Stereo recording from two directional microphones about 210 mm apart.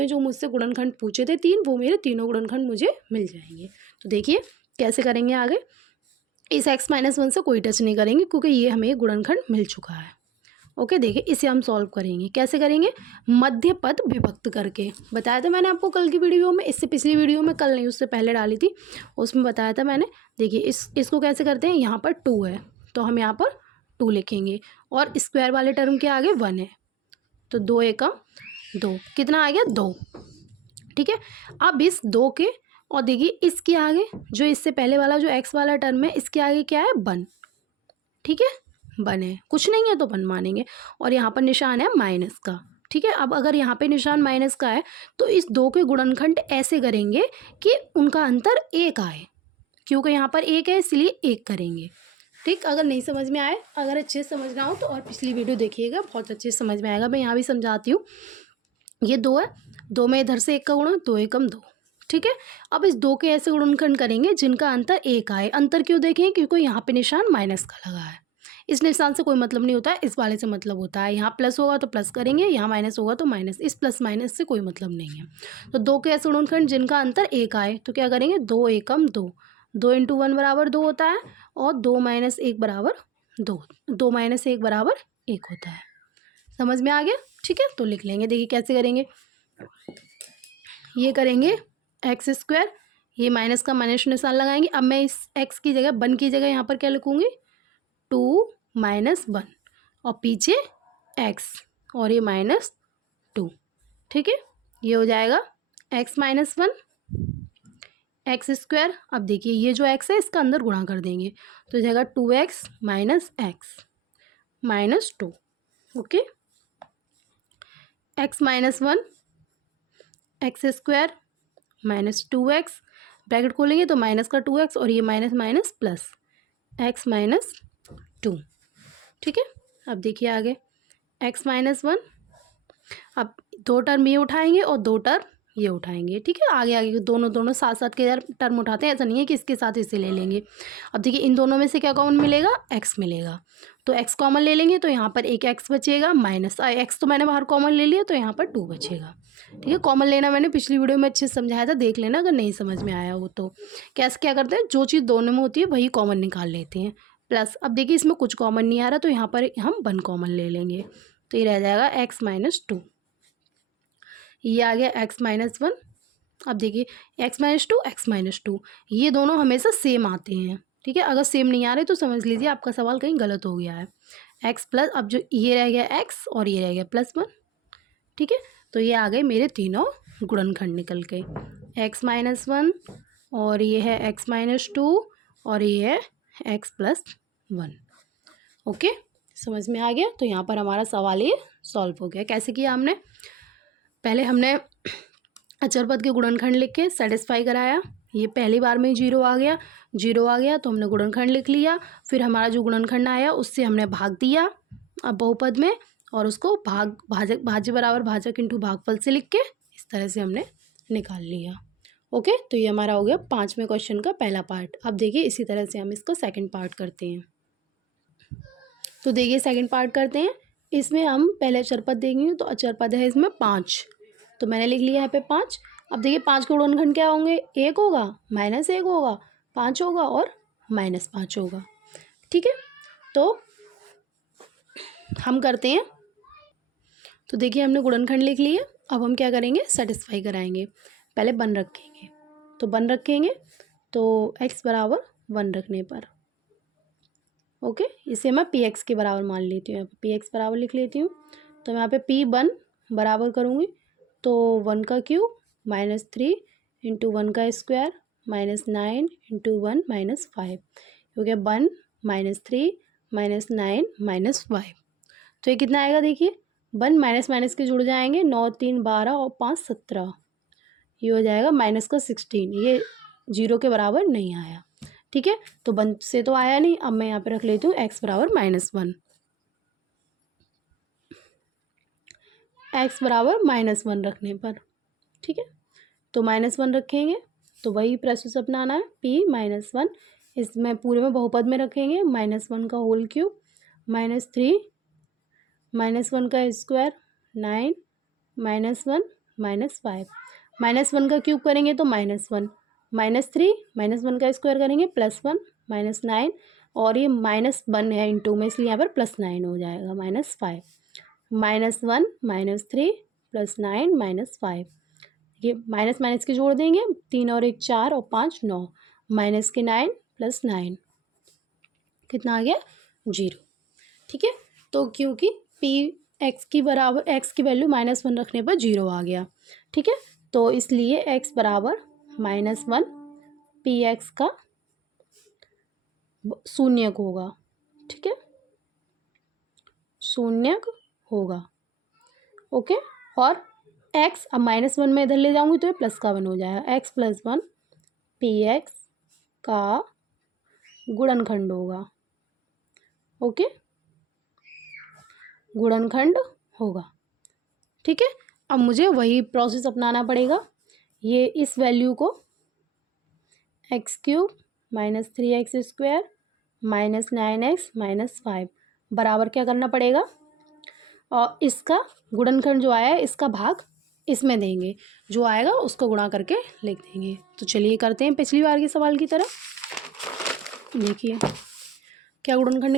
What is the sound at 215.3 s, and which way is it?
Speech, 35° right (ahead or behind).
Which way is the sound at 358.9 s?
35° right (ahead or behind).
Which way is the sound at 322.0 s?
25° right (ahead or behind).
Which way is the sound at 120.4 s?
45° right (ahead or behind).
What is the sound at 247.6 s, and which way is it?
Speech, 30° right (ahead or behind).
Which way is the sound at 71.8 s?
45° right (ahead or behind).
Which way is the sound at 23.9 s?
45° right (ahead or behind).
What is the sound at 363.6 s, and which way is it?
A woman's voice, 30° right (ahead or behind).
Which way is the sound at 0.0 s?
30° right (ahead or behind).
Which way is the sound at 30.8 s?
45° right (ahead or behind).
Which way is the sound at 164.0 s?
40° right (ahead or behind).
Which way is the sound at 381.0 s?
35° right (ahead or behind).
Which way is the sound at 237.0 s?
35° right (ahead or behind).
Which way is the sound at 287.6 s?
25° right (ahead or behind).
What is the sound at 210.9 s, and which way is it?
Speech, 30° right (ahead or behind).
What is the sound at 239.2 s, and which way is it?
Speech, 40° right (ahead or behind).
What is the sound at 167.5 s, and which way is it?
Speech, 45° right (ahead or behind).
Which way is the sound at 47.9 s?
40° right (ahead or behind).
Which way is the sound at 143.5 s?
40° right (ahead or behind).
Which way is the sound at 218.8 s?
35° right (ahead or behind).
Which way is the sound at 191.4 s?
25° right (ahead or behind).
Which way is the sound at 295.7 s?
30° right (ahead or behind).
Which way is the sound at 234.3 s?
30° right (ahead or behind).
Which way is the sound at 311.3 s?
30° right (ahead or behind).